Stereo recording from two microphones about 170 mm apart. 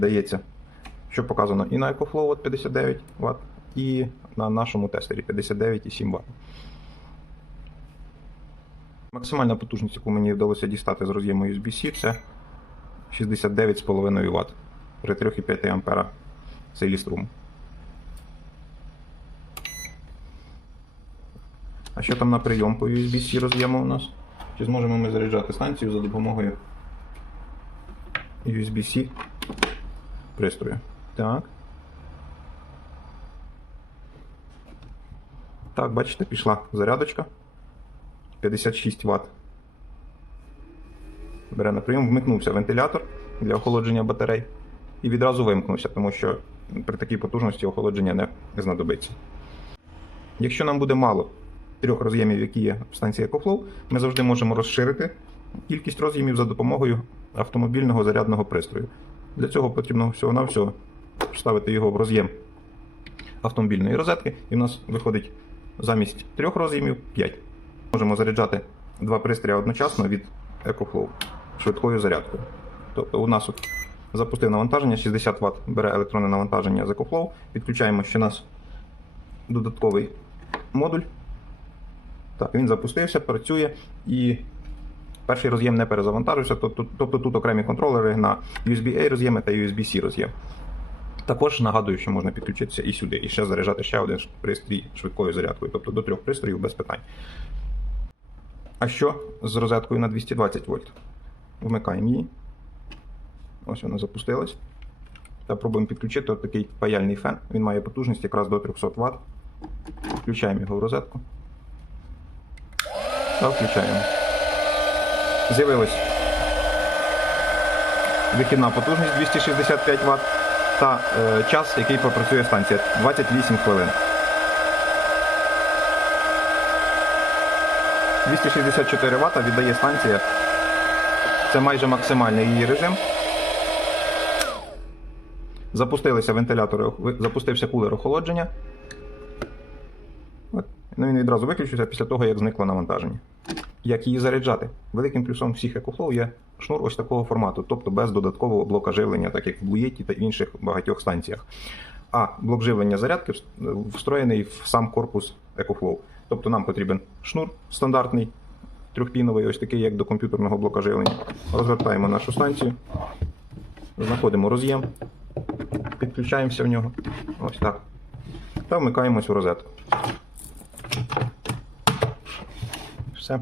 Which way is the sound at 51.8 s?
20° left (ahead or behind).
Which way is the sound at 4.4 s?
10° left (ahead or behind).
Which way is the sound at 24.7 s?
65° left (ahead or behind).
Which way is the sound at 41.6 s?
15° left (ahead or behind).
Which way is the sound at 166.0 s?
5° left (ahead or behind).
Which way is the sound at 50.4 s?
5° left (ahead or behind).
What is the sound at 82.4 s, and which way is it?
A man's voice, 20° left (ahead or behind).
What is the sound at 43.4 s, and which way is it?
Speech, 10° left (ahead or behind).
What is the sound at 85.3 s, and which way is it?
Speech, 15° left (ahead or behind).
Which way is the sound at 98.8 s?
15° left (ahead or behind).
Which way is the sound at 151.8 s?
15° left (ahead or behind).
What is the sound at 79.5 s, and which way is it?
Speech, 15° left (ahead or behind).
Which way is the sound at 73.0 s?
30° left (ahead or behind).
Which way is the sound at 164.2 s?
30° left (ahead or behind).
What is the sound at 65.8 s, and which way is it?
A man's voice, 20° left (ahead or behind).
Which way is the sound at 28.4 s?
15° left (ahead or behind).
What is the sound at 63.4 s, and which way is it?
Speech, 5° left (ahead or behind).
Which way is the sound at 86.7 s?
20° left (ahead or behind).